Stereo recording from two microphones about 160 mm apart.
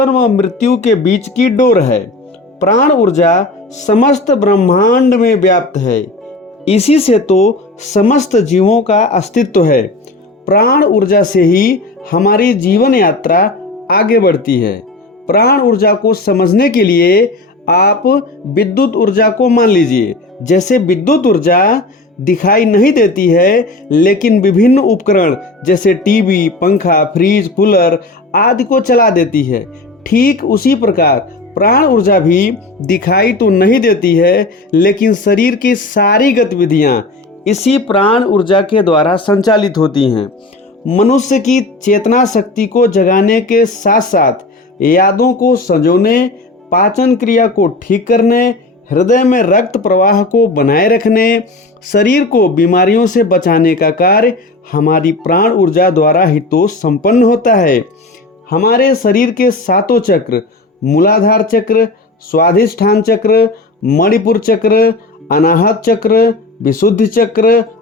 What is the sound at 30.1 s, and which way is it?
Speech, 70° left (ahead or behind).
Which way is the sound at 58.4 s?
70° left (ahead or behind).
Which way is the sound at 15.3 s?
75° left (ahead or behind).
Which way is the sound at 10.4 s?
65° left (ahead or behind).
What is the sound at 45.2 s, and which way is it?
Speech, 65° left (ahead or behind).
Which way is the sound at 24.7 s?
45° left (ahead or behind).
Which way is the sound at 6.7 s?
40° left (ahead or behind).